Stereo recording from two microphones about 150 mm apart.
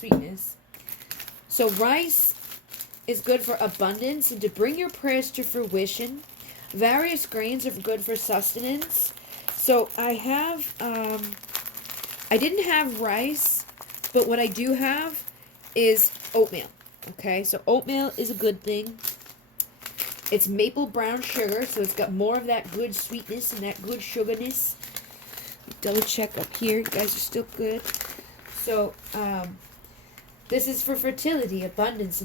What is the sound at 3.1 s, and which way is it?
Speech, 60° left (ahead or behind).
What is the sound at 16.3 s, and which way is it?
Speech, 60° left (ahead or behind).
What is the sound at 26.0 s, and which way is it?
Speech, 45° left (ahead or behind).